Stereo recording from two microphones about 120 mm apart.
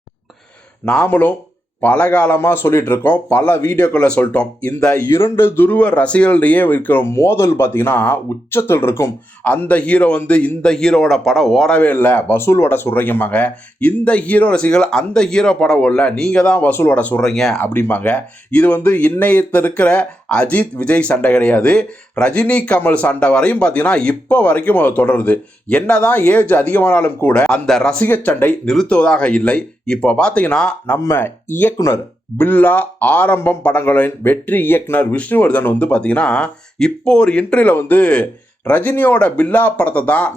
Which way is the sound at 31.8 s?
30° left (ahead or behind).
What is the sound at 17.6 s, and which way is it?
Speech, 15° left (ahead or behind).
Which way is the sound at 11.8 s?
15° left (ahead or behind).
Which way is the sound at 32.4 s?
15° left (ahead or behind).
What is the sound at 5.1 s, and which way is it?
Speech, 20° left (ahead or behind).